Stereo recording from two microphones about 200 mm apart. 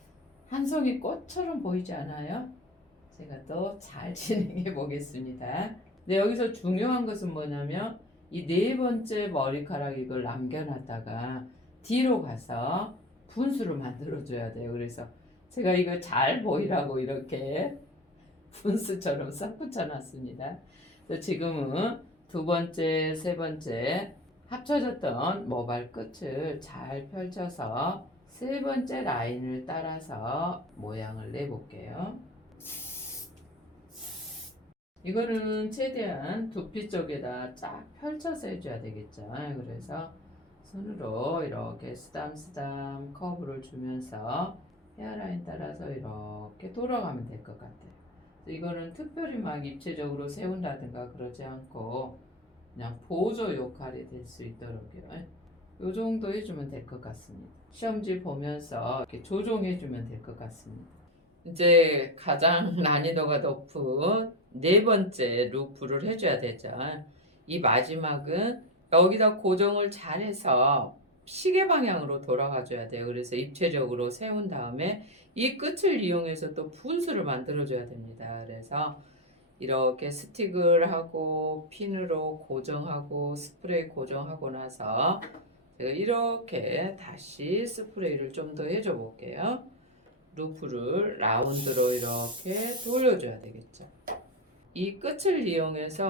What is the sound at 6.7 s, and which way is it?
Speech, 30° left (ahead or behind).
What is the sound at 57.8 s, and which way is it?
Speech, 25° left (ahead or behind).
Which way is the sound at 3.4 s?
35° left (ahead or behind).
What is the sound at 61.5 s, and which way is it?
Speech, 30° right (ahead or behind).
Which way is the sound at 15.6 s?
30° left (ahead or behind).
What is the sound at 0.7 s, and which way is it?
Speech, 35° left (ahead or behind).